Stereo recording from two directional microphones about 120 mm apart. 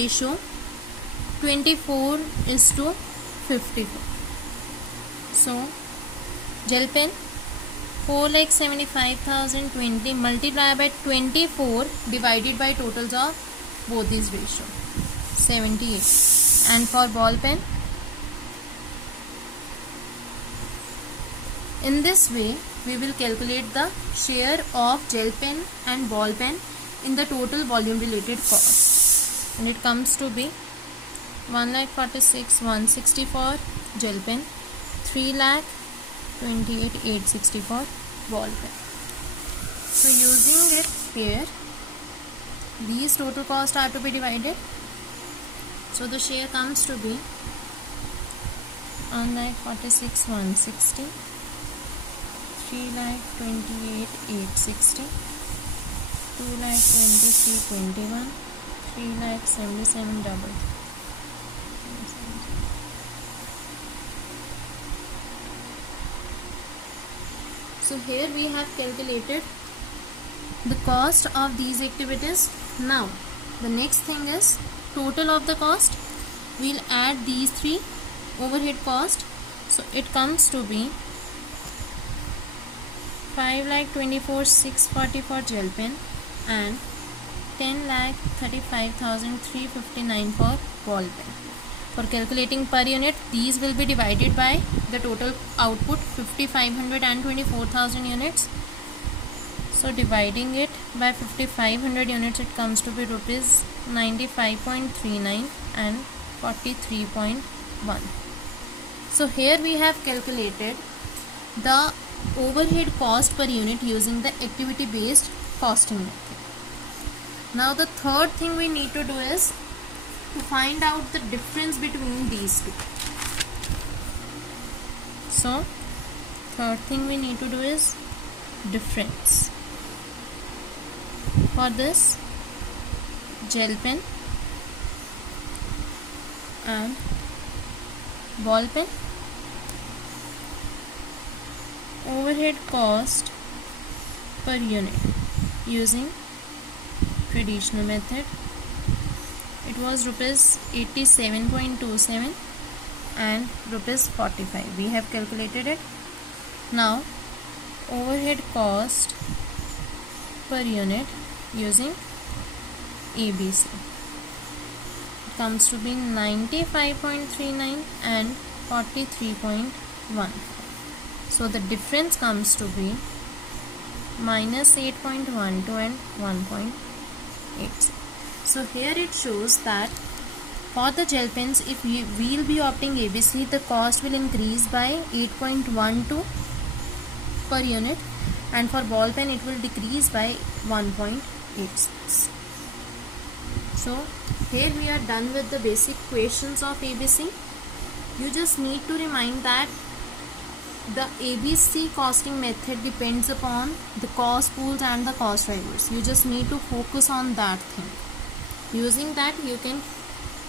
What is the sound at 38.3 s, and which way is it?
Speech, 20° right (ahead or behind).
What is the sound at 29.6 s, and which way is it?
Speech, 40° left (ahead or behind).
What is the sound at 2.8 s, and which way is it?
Speech, 50° left (ahead or behind).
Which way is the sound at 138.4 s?
35° left (ahead or behind).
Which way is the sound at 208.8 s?
35° left (ahead or behind).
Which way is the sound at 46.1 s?
45° left (ahead or behind).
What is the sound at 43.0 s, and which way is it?
Speech, 25° left (ahead or behind).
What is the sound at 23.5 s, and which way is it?
Speech, 20° left (ahead or behind).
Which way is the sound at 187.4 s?
35° left (ahead or behind).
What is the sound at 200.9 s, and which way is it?
Speech, 20° left (ahead or behind).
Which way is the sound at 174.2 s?
35° left (ahead or behind).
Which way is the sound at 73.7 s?
25° left (ahead or behind).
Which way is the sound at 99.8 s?
45° left (ahead or behind).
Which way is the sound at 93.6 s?
40° left (ahead or behind).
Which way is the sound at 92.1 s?
45° left (ahead or behind).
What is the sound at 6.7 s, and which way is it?
Speech, 40° left (ahead or behind).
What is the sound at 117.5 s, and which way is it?
Speech, 25° left (ahead or behind).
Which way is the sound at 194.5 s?
25° left (ahead or behind).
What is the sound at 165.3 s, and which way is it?
Speech, 40° left (ahead or behind).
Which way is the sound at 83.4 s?
55° left (ahead or behind).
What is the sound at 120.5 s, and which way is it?
Speech, 20° left (ahead or behind).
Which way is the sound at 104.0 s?
45° left (ahead or behind).